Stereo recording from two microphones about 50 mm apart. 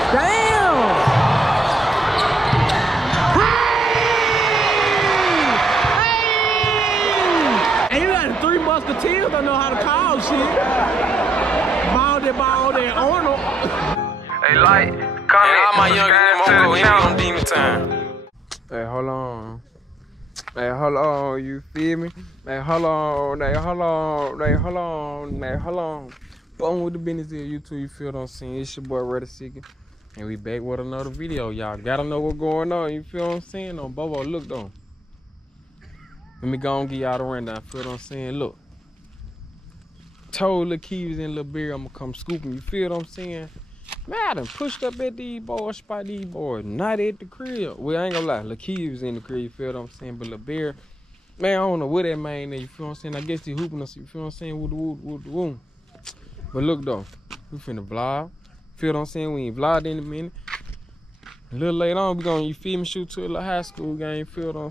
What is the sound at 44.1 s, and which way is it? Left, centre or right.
Speech, left.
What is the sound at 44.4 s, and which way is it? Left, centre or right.
Speech, centre.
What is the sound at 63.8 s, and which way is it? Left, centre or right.
Speech, left.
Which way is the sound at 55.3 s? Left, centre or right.
Centre.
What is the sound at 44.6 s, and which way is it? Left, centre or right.
Speech, centre.